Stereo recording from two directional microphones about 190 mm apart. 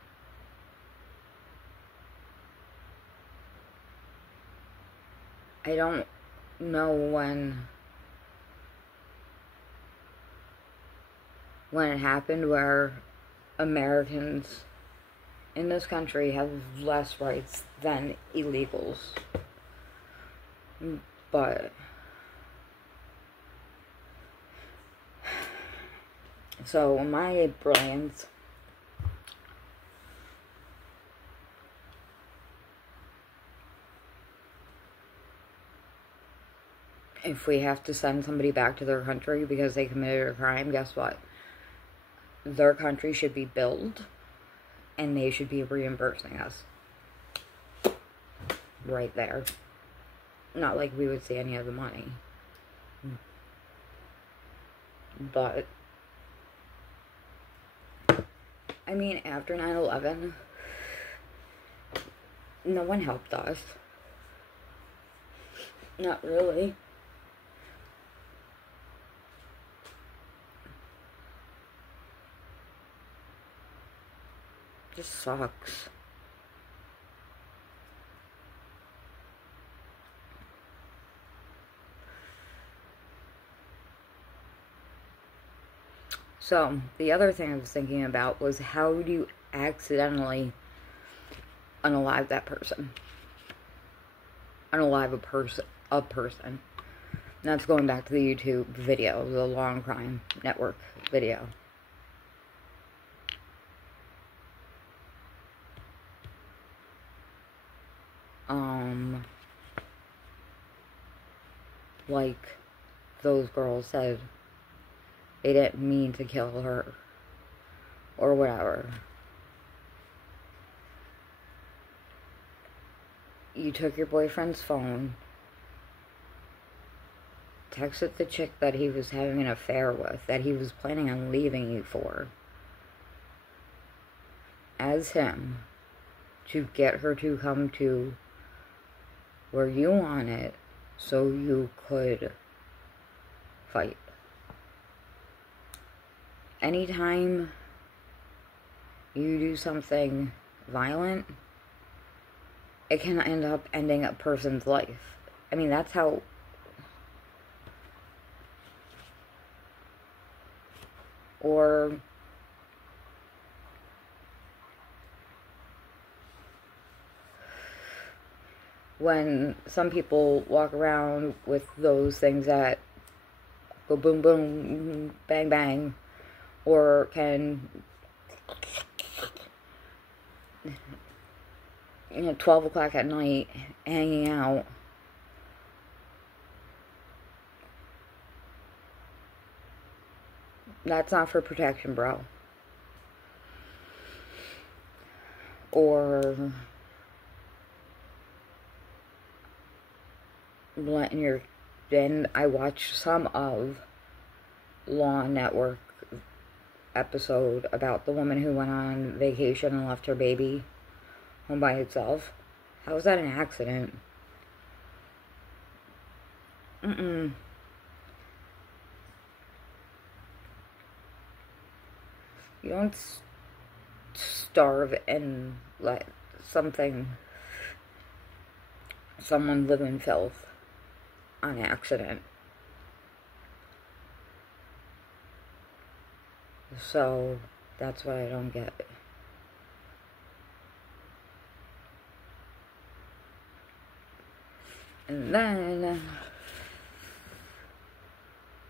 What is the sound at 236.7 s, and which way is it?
Speech, 10° left (ahead or behind).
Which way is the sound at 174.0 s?
5° left (ahead or behind).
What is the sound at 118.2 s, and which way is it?
Speech, 10° left (ahead or behind).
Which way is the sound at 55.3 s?
15° left (ahead or behind).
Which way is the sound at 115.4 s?
10° left (ahead or behind).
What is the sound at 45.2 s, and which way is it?
Speech, 10° left (ahead or behind).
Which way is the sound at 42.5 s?
10° left (ahead or behind).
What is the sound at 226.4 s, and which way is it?
Speech, 10° left (ahead or behind).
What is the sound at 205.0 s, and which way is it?
Speech, 10° left (ahead or behind).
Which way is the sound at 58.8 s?
10° left (ahead or behind).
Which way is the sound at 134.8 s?
10° left (ahead or behind).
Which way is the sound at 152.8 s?
10° left (ahead or behind).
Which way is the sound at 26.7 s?
15° left (ahead or behind).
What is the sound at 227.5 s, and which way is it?
Filing, 10° left (ahead or behind).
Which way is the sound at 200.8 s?
10° left (ahead or behind).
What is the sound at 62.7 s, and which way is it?
Speech, 10° left (ahead or behind).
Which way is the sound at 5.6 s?
10° left (ahead or behind).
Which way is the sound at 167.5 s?
5° left (ahead or behind).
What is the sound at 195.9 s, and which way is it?
Speech, 10° left (ahead or behind).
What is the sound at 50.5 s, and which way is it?
Speech, 15° left (ahead or behind).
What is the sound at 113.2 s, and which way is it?
Speech, 10° left (ahead or behind).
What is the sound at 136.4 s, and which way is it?
Speech, 5° left (ahead or behind).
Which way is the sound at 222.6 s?
5° left (ahead or behind).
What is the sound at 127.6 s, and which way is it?
Speech, 5° left (ahead or behind).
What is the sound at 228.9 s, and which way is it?
Speech, 10° left (ahead or behind).